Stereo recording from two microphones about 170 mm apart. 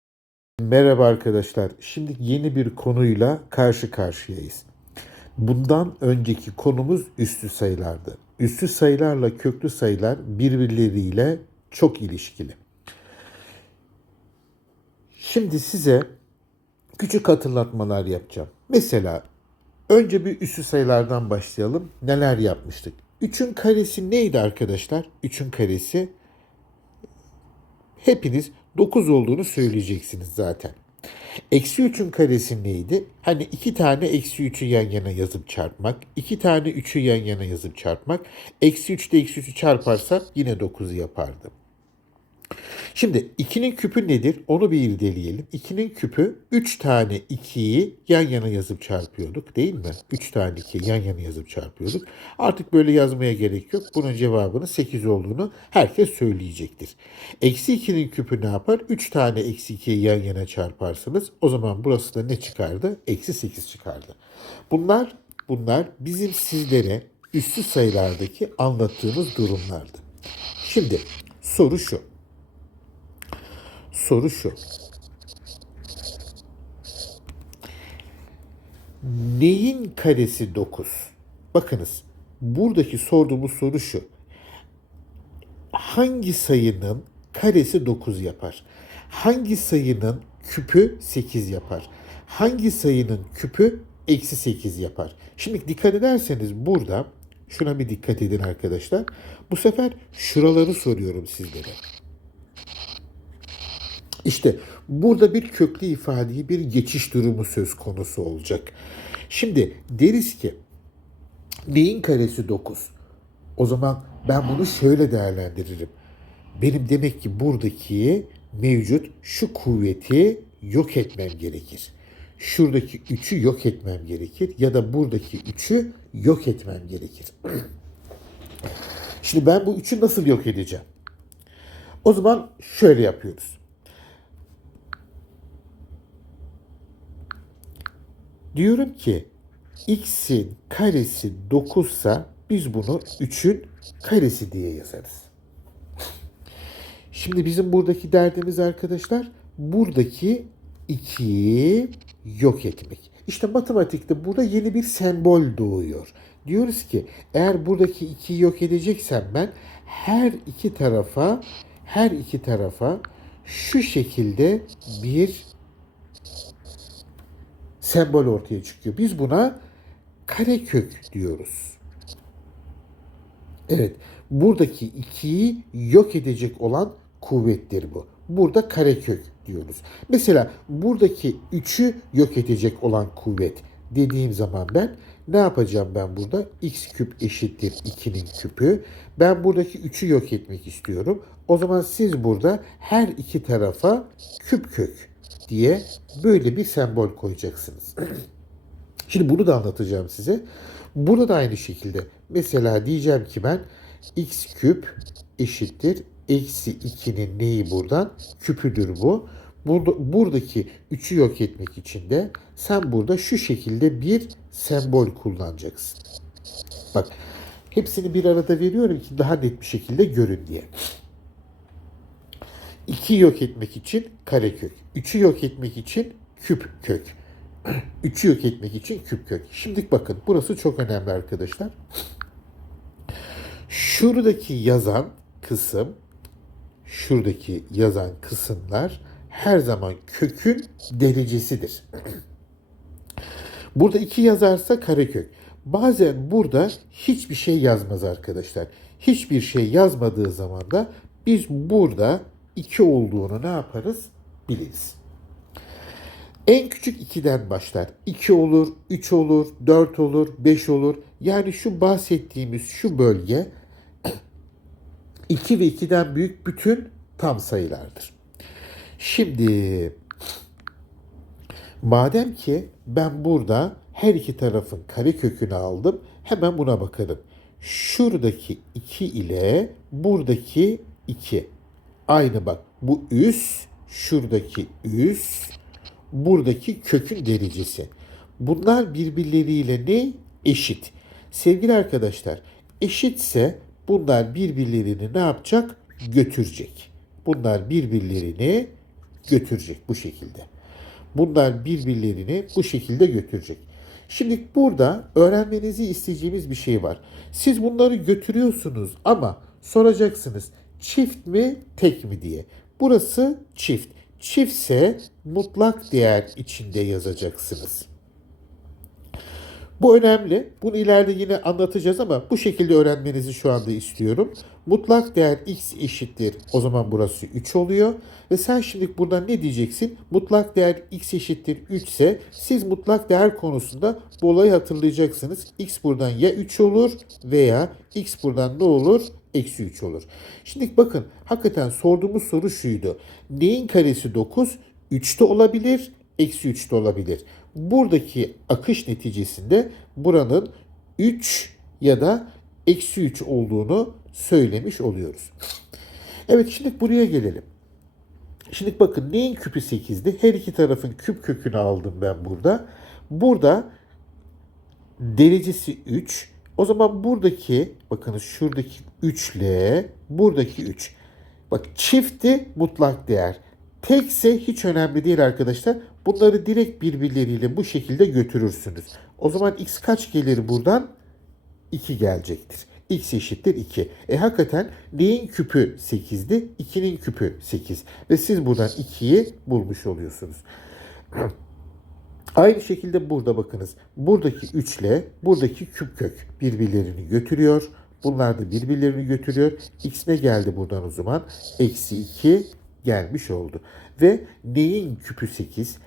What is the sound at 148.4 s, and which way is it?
Speech, 40° left (ahead or behind).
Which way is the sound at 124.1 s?
45° left (ahead or behind).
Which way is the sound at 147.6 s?
15° left (ahead or behind).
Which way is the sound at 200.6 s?
25° left (ahead or behind).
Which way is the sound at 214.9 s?
35° left (ahead or behind).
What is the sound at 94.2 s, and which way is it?
Speech, 20° left (ahead or behind).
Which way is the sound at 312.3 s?
40° left (ahead or behind).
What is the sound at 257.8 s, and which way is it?
Speech, 40° left (ahead or behind).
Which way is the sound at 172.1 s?
55° right (ahead or behind).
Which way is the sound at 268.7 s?
30° left (ahead or behind).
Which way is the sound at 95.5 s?
45° left (ahead or behind).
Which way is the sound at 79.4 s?
50° left (ahead or behind).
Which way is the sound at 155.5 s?
45° left (ahead or behind).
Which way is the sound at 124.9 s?
30° left (ahead or behind).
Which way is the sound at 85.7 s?
45° left (ahead or behind).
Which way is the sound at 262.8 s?
25° left (ahead or behind).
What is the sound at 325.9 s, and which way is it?
Speech, 40° left (ahead or behind).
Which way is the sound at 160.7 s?
30° left (ahead or behind).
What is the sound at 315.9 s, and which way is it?
Speech, 40° left (ahead or behind).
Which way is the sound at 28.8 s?
35° left (ahead or behind).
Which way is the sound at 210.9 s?
25° left (ahead or behind).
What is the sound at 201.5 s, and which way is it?
Speech, 40° left (ahead or behind).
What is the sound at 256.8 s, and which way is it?
Speech, 45° left (ahead or behind).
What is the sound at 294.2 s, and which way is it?
Speech, 45° left (ahead or behind).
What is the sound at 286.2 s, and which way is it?
Speech, 40° left (ahead or behind).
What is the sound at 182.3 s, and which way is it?
Speech, 45° left (ahead or behind).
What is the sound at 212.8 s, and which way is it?
Speech, 40° left (ahead or behind).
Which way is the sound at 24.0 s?
50° left (ahead or behind).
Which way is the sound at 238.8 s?
40° left (ahead or behind).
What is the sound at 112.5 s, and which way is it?
Speech, 35° left (ahead or behind).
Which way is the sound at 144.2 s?
20° left (ahead or behind).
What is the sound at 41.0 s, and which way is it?
Speech, 20° left (ahead or behind).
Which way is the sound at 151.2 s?
55° left (ahead or behind).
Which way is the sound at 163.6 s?
45° left (ahead or behind).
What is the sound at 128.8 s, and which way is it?
Speech, 15° left (ahead or behind).